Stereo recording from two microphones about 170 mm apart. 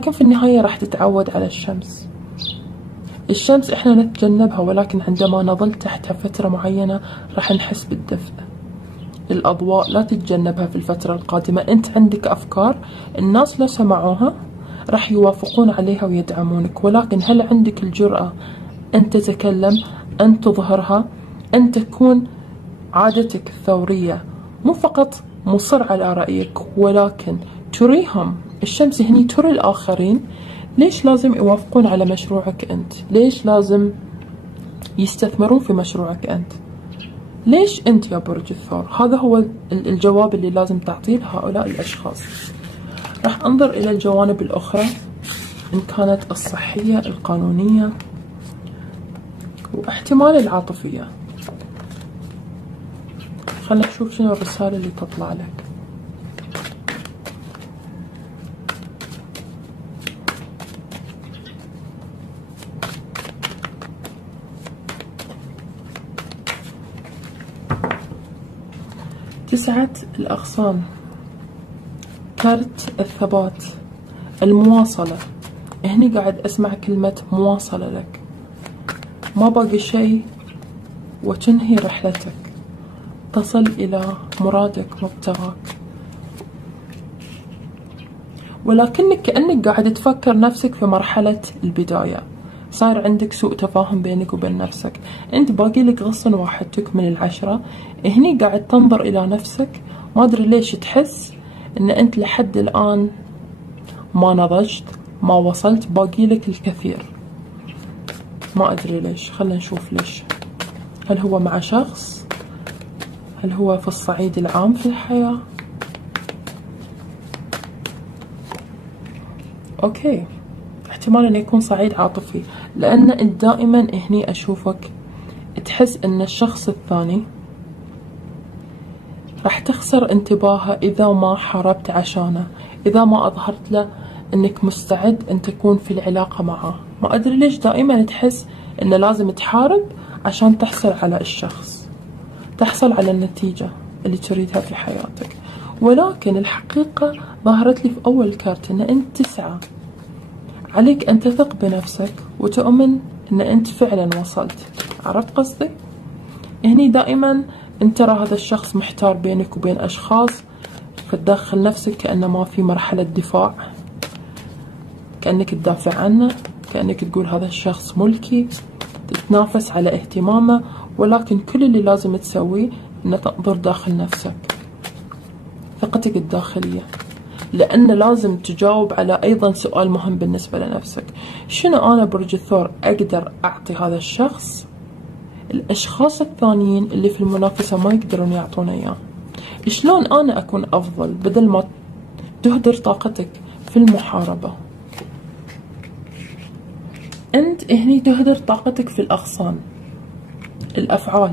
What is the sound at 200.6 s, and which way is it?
Speech, 40° right (ahead or behind).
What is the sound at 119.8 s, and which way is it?
A woman's voice, 45° right (ahead or behind).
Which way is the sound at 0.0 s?
35° right (ahead or behind).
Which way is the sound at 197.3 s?
50° right (ahead or behind).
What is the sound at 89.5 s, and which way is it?
Speech, 25° right (ahead or behind).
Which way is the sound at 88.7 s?
35° right (ahead or behind).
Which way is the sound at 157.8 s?
35° right (ahead or behind).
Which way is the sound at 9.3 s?
30° right (ahead or behind).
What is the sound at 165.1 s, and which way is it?
Speech, 35° right (ahead or behind).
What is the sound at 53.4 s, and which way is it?
Speech, 35° right (ahead or behind).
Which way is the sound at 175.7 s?
35° right (ahead or behind).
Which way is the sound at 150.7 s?
35° right (ahead or behind).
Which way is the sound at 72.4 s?
35° right (ahead or behind).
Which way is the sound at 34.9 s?
35° right (ahead or behind).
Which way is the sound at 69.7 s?
40° right (ahead or behind).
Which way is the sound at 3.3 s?
30° right (ahead or behind).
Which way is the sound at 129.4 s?
35° right (ahead or behind).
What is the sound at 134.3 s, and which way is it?
A woman's voice, 30° right (ahead or behind).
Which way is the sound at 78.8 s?
30° right (ahead or behind).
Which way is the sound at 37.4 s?
35° right (ahead or behind).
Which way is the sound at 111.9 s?
35° right (ahead or behind).